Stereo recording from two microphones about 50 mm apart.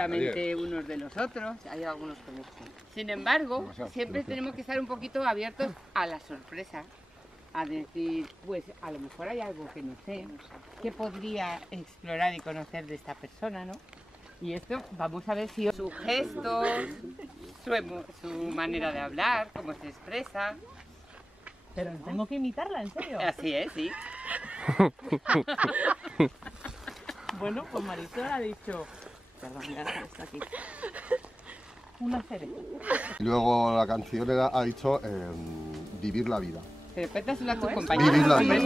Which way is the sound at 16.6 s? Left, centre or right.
Right.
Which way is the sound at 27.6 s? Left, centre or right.
Centre.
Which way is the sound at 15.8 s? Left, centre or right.
Right.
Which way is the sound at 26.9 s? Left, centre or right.
Centre.